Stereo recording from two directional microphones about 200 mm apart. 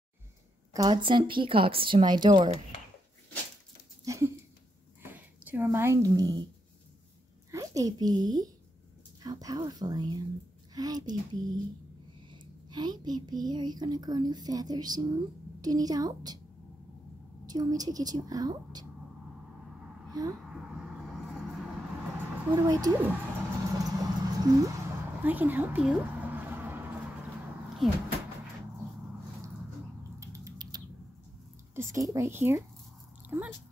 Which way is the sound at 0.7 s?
20° right (ahead or behind).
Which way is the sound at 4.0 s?
15° right (ahead or behind).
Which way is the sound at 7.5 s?
15° right (ahead or behind).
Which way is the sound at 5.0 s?
10° right (ahead or behind).